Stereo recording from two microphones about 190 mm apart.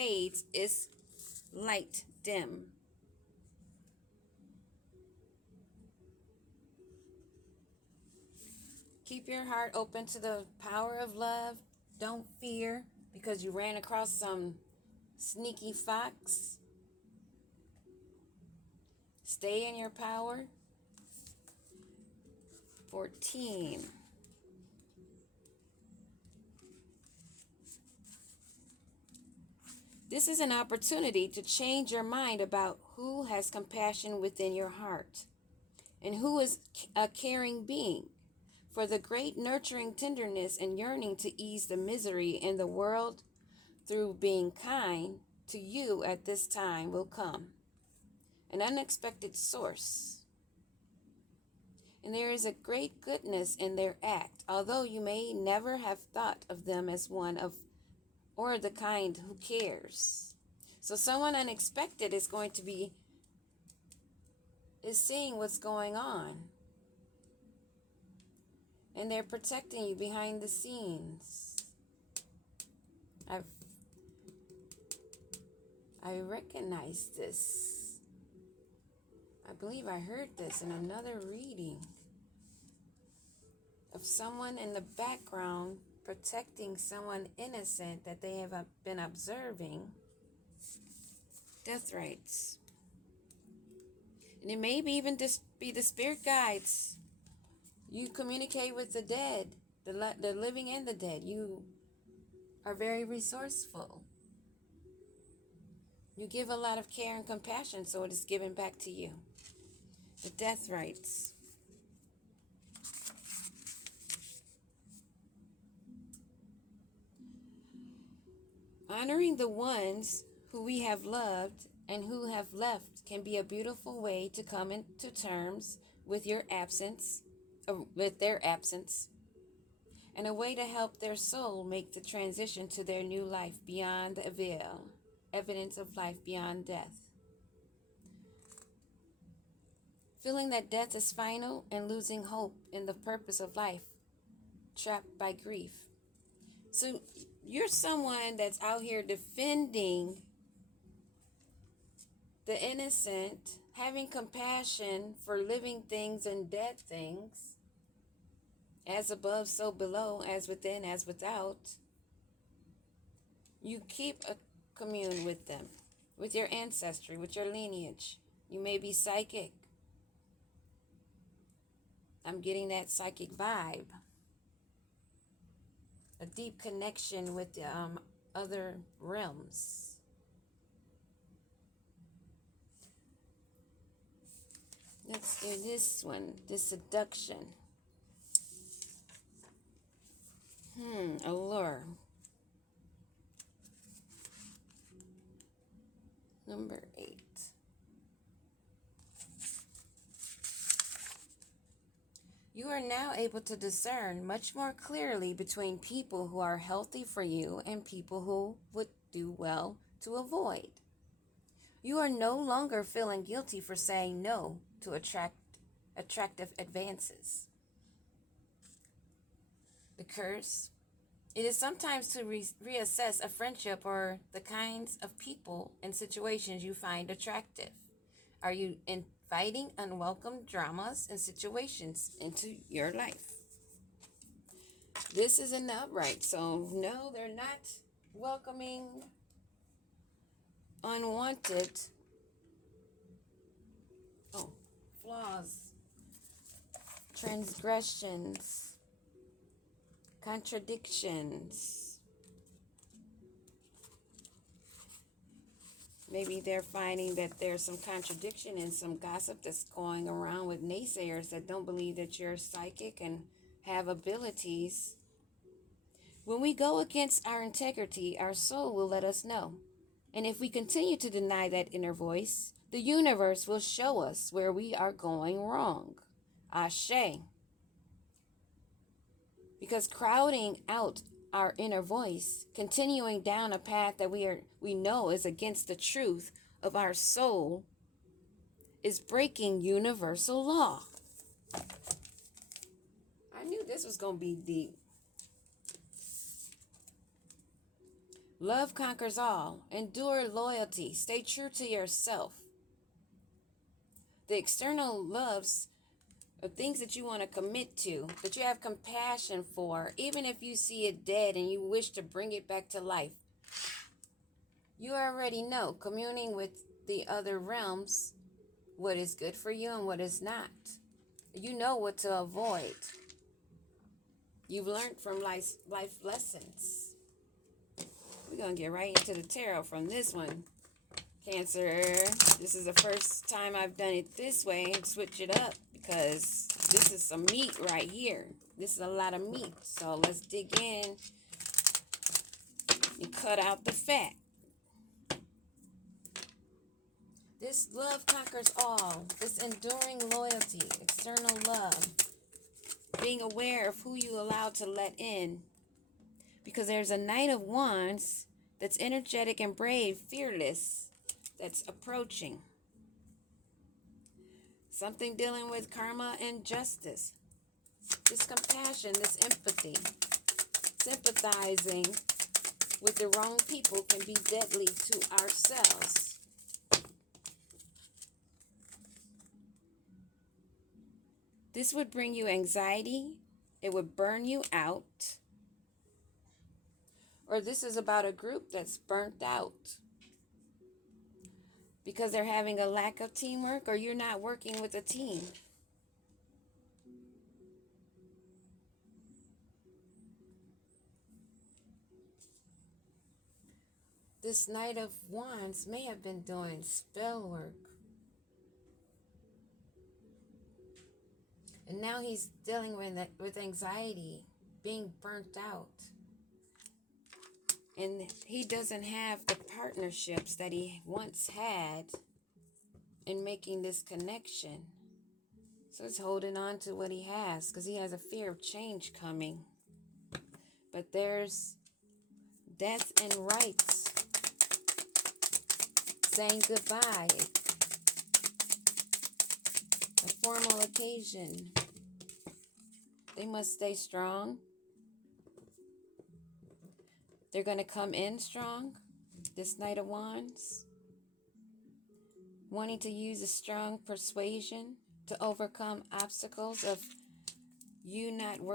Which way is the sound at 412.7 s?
20° left (ahead or behind).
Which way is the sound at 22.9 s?
35° left (ahead or behind).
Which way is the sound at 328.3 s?
35° left (ahead or behind).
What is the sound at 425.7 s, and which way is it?
Speech, 25° left (ahead or behind).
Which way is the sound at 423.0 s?
30° left (ahead or behind).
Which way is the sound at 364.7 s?
35° left (ahead or behind).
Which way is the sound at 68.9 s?
25° left (ahead or behind).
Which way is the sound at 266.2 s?
30° left (ahead or behind).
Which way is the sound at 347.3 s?
20° left (ahead or behind).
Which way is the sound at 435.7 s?
15° left (ahead or behind).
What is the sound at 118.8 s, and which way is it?
A woman's voice, 35° left (ahead or behind).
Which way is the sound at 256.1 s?
35° left (ahead or behind).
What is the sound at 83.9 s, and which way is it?
A woman's voice, 25° left (ahead or behind).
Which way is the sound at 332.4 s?
35° left (ahead or behind).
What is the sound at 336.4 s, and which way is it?
Shuffling cards, 15° left (ahead or behind).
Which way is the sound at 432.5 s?
35° left (ahead or behind).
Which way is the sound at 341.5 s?
15° left (ahead or behind).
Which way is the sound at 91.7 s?
40° left (ahead or behind).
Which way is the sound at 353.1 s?
35° left (ahead or behind).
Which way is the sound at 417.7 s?
35° left (ahead or behind).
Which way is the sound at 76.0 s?
20° left (ahead or behind).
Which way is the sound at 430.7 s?
25° left (ahead or behind).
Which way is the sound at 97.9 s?
20° left (ahead or behind).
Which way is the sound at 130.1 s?
25° left (ahead or behind).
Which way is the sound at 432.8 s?
15° left (ahead or behind).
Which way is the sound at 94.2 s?
35° left (ahead or behind).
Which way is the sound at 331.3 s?
35° left (ahead or behind).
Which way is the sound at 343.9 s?
35° left (ahead or behind).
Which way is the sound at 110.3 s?
30° left (ahead or behind).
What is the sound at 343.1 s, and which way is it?
Speech, 35° left (ahead or behind).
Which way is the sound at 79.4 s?
20° left (ahead or behind).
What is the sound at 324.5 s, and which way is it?
Speech, 25° left (ahead or behind).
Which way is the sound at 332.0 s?
15° left (ahead or behind).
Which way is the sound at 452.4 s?
30° left (ahead or behind).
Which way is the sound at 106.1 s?
20° left (ahead or behind).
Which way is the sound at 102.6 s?
15° left (ahead or behind).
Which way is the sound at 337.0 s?
35° left (ahead or behind).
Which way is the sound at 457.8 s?
35° left (ahead or behind).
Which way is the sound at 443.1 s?
25° left (ahead or behind).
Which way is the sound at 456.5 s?
10° left (ahead or behind).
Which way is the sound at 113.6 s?
20° left (ahead or behind).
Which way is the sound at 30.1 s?
30° left (ahead or behind).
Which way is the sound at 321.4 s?
10° left (ahead or behind).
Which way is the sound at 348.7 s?
15° left (ahead or behind).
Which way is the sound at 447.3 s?
30° left (ahead or behind).